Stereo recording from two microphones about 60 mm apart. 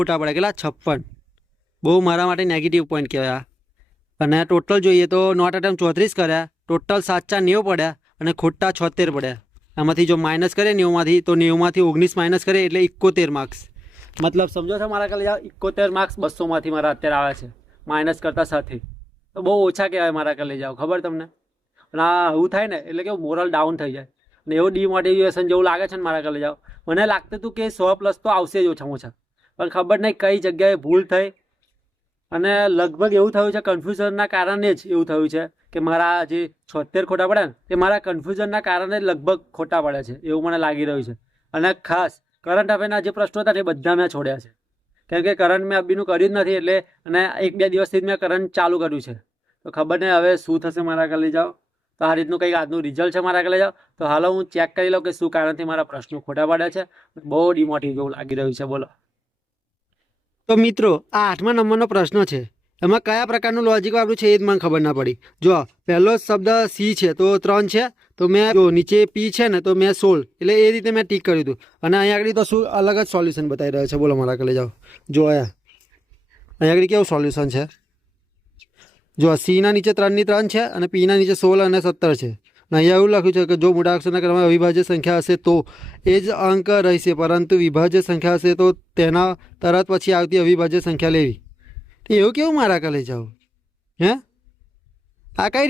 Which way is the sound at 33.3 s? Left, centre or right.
Right.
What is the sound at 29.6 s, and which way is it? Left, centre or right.
Speech, centre.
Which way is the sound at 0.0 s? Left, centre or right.
Centre.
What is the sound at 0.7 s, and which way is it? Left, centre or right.
A man's voice, centre.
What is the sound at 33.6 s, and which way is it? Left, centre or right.
Speech, centre.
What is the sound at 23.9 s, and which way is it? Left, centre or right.
Speech, centre.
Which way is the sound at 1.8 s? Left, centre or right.
Centre.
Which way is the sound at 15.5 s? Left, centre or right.
Centre.